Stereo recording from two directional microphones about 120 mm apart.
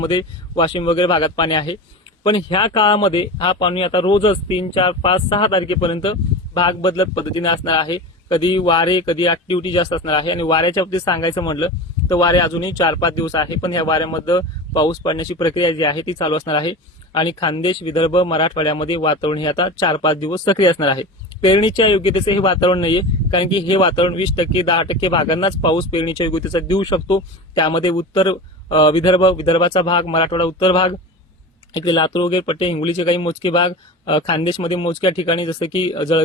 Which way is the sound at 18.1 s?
45° left (ahead or behind).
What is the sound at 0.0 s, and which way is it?
Speech, 40° left (ahead or behind).